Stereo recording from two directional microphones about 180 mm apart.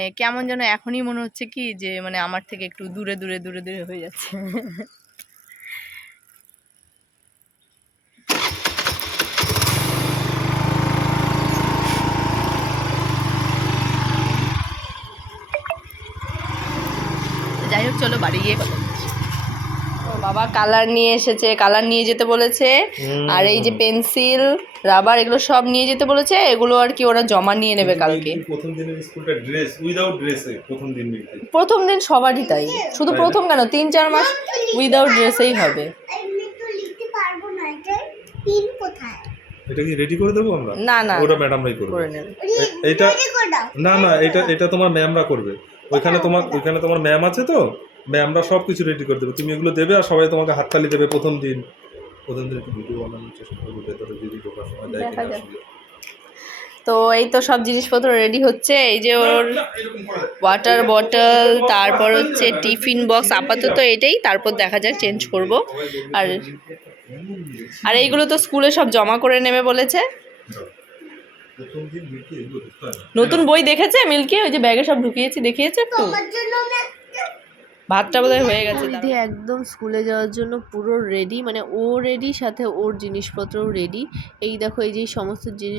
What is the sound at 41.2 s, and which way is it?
A man's voice, 45° left (ahead or behind).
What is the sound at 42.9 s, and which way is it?
Speech, 40° left (ahead or behind).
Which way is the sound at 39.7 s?
50° left (ahead or behind).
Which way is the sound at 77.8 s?
10° left (ahead or behind).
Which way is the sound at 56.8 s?
10° left (ahead or behind).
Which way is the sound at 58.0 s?
25° left (ahead or behind).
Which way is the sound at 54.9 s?
10° right (ahead or behind).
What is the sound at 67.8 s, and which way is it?
Speech, 5° left (ahead or behind).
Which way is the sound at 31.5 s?
10° left (ahead or behind).